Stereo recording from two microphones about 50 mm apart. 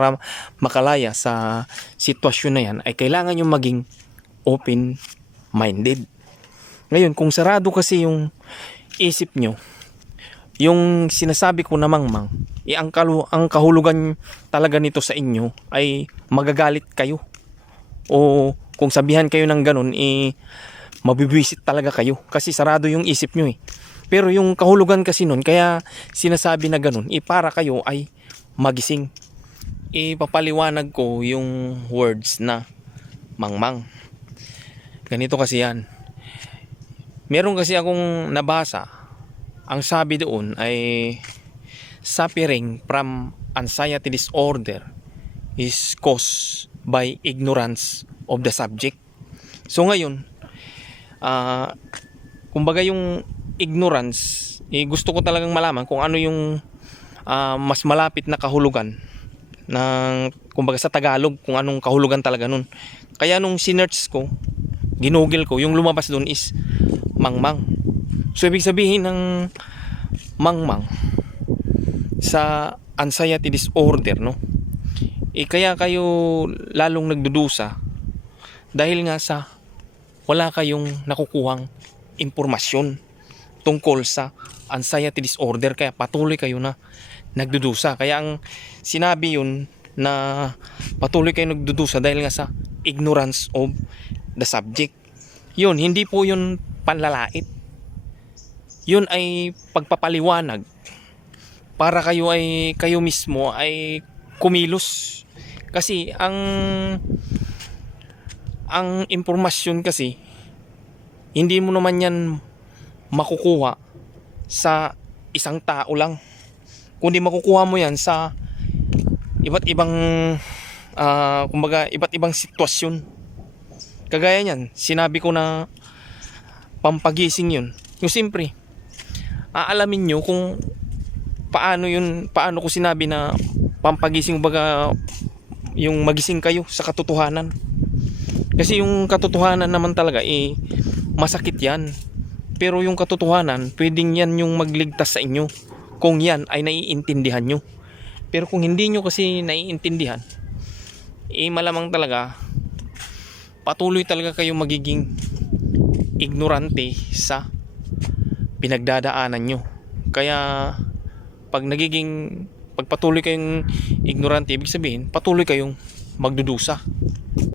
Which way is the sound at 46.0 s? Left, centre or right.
Centre.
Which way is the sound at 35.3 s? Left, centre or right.
Right.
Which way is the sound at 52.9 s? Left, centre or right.
Right.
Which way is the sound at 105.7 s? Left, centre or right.
Centre.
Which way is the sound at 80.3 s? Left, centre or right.
Right.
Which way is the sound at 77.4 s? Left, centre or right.
Right.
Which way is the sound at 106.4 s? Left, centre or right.
Right.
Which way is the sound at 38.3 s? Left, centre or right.
Centre.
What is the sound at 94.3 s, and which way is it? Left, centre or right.
Speech, centre.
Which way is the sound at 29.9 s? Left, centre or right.
Right.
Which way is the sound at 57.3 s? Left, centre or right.
Centre.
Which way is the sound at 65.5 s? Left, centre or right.
Right.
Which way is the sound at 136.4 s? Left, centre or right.
Centre.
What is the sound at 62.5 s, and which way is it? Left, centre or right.
A man's voice, centre.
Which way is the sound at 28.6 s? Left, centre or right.
Centre.